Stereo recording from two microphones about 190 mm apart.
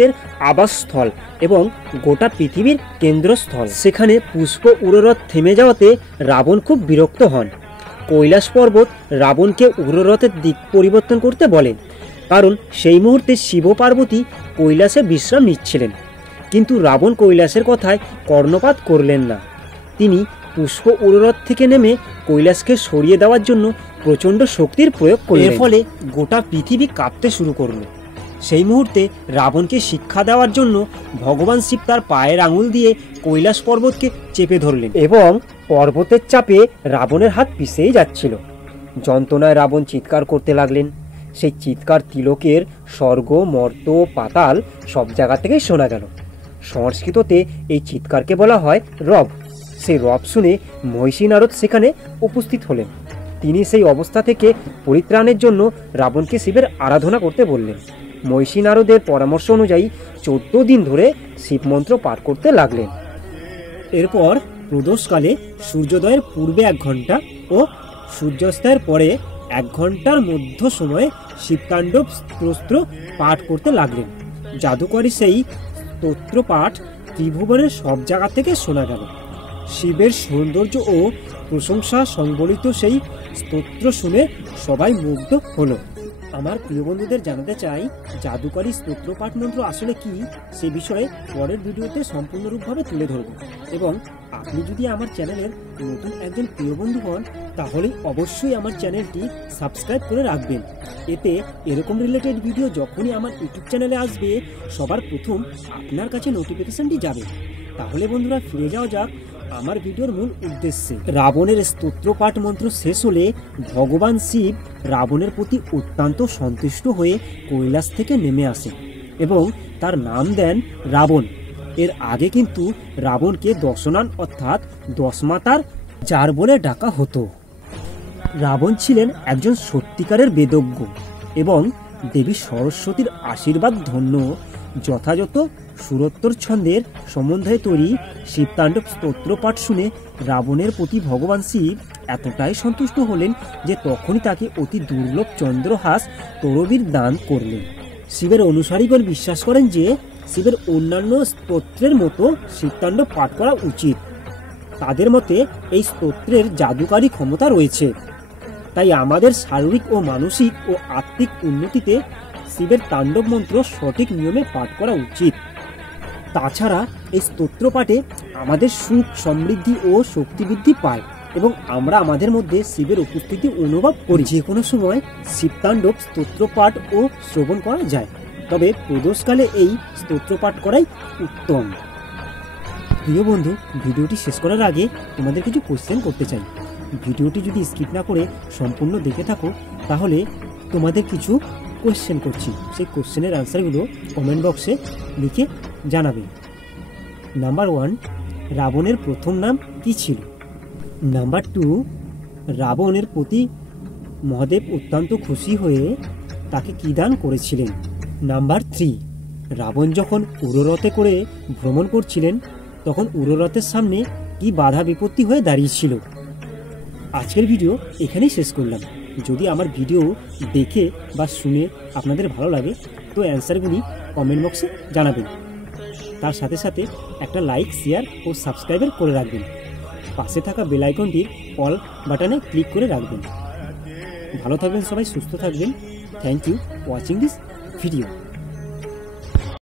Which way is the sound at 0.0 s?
5° left (ahead or behind).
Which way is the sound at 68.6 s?
25° left (ahead or behind).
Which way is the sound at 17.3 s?
5° left (ahead or behind).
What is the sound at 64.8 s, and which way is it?
Speech, 25° left (ahead or behind).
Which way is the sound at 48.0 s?
10° left (ahead or behind).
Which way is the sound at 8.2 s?
5° left (ahead or behind).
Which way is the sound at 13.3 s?
5° left (ahead or behind).